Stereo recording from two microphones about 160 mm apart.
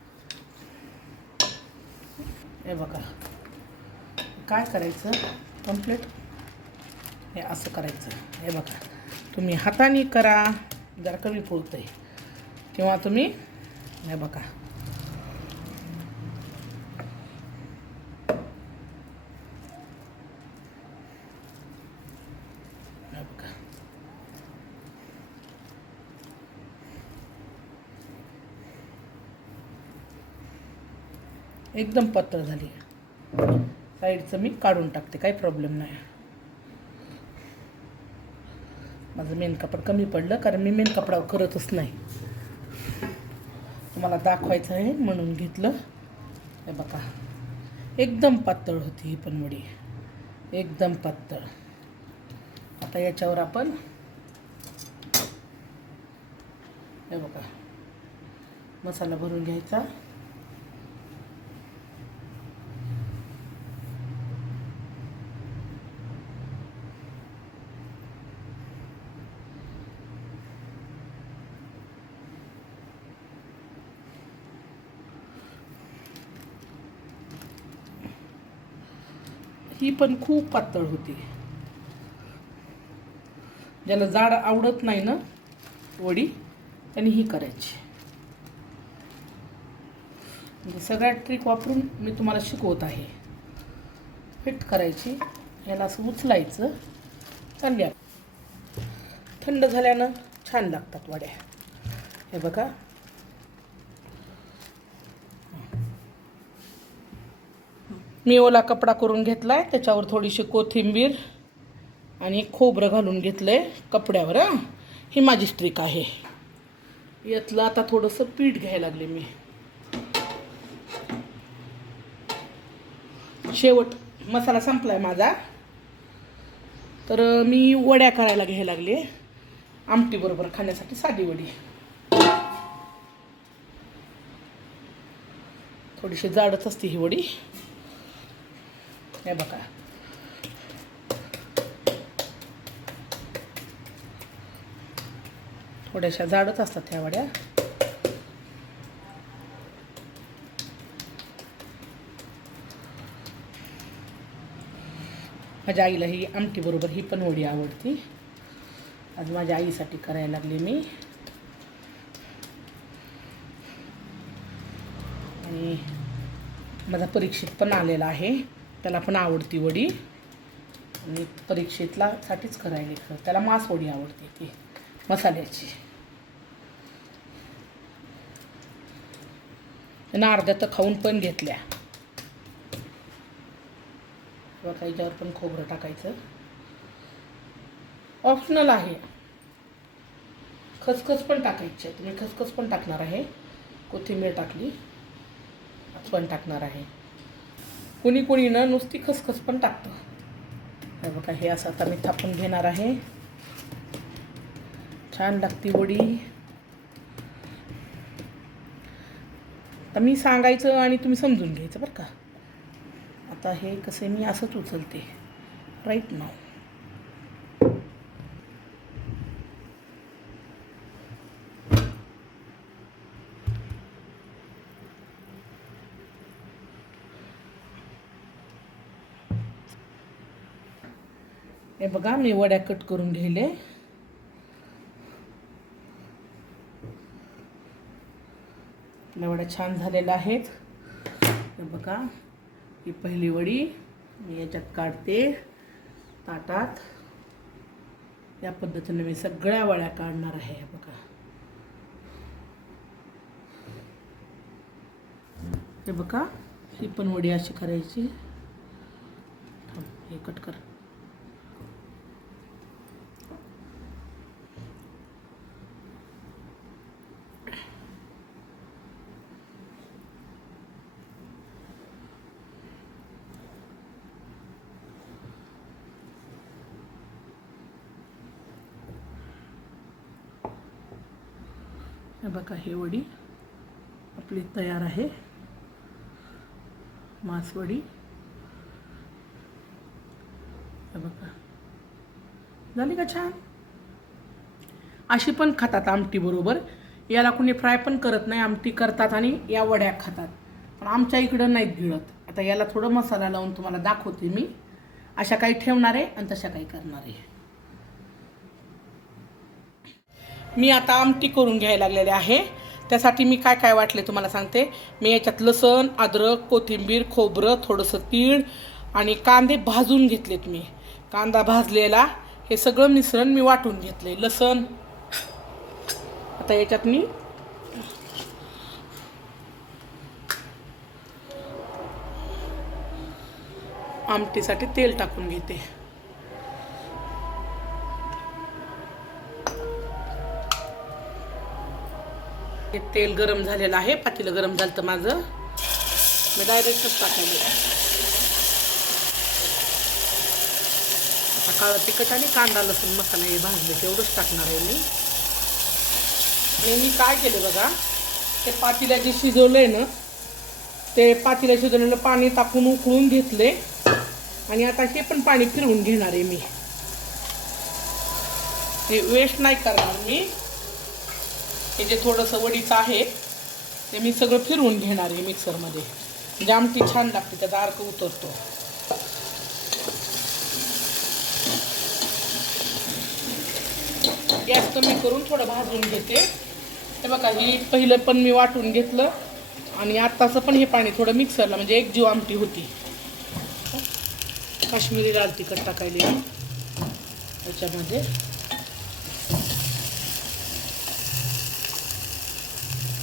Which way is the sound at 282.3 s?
5° right (ahead or behind).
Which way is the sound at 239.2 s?
40° right (ahead or behind).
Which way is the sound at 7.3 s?
65° right (ahead or behind).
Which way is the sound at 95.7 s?
60° right (ahead or behind).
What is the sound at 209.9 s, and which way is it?
A woman's voice, 85° right.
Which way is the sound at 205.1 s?
90° right.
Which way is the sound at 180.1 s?
65° right (ahead or behind).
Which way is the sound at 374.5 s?
25° right (ahead or behind).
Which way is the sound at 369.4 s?
25° right (ahead or behind).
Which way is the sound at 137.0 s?
40° right (ahead or behind).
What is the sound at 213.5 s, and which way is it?
A woman's voice, 70° right (ahead or behind).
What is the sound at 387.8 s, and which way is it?
Speech, 55° right (ahead or behind).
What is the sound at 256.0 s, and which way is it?
Speech, 10° right (ahead or behind).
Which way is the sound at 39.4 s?
65° right (ahead or behind).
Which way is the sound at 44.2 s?
55° right (ahead or behind).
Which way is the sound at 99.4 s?
45° right (ahead or behind).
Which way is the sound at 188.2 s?
90° right.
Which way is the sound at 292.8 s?
15° right (ahead or behind).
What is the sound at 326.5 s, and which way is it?
A woman's voice, 65° right (ahead or behind).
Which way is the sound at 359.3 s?
45° right (ahead or behind).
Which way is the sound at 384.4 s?
45° right (ahead or behind).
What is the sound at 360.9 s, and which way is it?
Frying, 45° right (ahead or behind).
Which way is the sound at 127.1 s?
85° right.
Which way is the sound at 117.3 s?
65° right (ahead or behind).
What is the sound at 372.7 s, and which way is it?
Speech, 35° right (ahead or behind).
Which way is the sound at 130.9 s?
90° right.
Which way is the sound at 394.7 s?
45° right (ahead or behind).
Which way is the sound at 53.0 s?
70° right (ahead or behind).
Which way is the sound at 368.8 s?
45° right (ahead or behind).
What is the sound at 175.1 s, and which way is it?
Speech, 90° right.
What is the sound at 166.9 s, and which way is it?
Speech, 90° right.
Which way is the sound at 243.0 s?
55° right (ahead or behind).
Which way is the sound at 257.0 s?
30° right (ahead or behind).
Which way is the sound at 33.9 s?
60° right (ahead or behind).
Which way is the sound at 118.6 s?
55° right (ahead or behind).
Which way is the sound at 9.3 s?
65° right (ahead or behind).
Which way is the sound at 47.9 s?
60° right (ahead or behind).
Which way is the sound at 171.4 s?
90° right.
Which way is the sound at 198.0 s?
75° right (ahead or behind).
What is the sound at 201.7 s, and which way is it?
A woman's voice, 55° right (ahead or behind).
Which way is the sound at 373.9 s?
45° right (ahead or behind).